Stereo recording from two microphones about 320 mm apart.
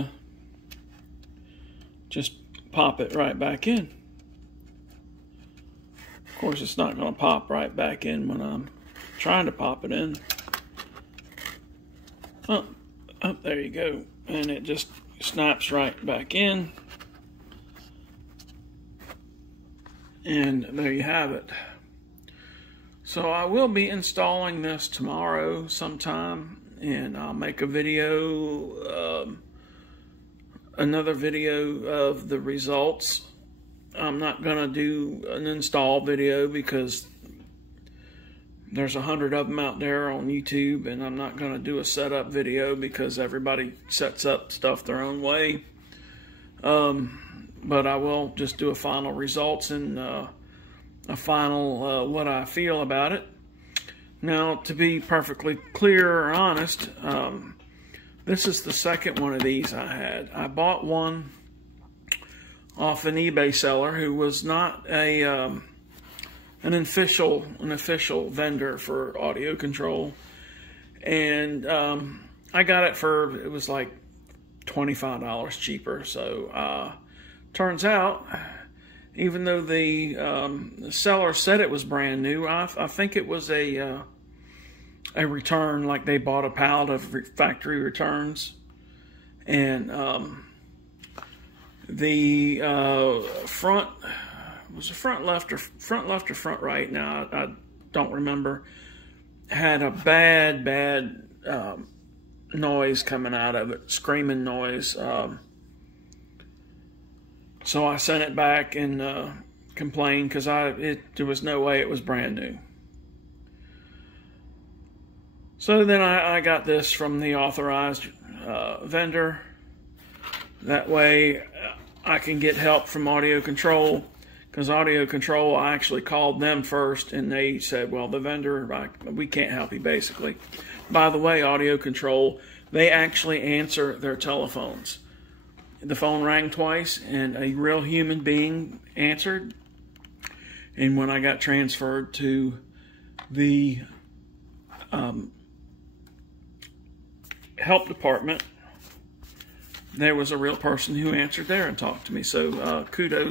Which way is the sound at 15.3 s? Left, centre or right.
Right.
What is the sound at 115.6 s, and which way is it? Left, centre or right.
Speech, centre.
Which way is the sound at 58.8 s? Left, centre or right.
Centre.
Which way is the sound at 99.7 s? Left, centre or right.
Centre.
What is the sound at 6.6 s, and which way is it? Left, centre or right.
Speech, centre.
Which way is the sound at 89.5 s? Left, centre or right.
Centre.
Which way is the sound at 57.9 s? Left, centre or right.
Centre.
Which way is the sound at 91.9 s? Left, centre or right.
Centre.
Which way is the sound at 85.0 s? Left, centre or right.
Centre.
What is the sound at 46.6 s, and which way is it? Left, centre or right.
Speech, centre.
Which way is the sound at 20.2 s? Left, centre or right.
Centre.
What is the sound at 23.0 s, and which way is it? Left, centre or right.
Speech, centre.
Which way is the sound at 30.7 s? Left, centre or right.
Centre.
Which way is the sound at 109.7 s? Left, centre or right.
Centre.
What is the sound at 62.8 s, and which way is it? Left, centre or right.
Speech, centre.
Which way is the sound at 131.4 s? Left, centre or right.
Centre.